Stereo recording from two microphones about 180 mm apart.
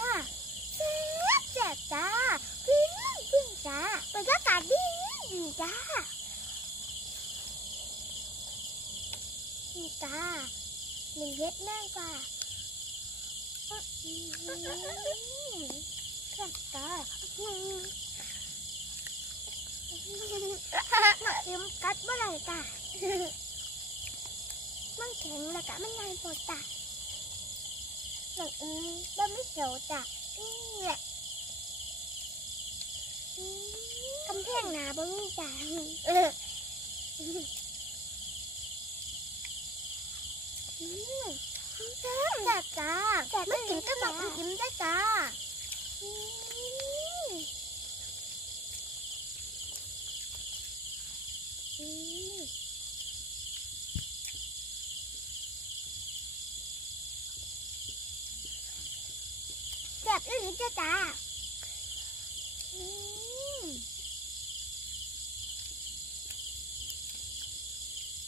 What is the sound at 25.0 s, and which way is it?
Speech, 10° left (ahead or behind).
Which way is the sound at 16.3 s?
Centre (ahead or behind).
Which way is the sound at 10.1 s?
10° right (ahead or behind).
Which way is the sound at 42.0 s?
10° right (ahead or behind).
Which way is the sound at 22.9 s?
10° right (ahead or behind).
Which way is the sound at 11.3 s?
15° right (ahead or behind).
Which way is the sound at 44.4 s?
15° right (ahead or behind).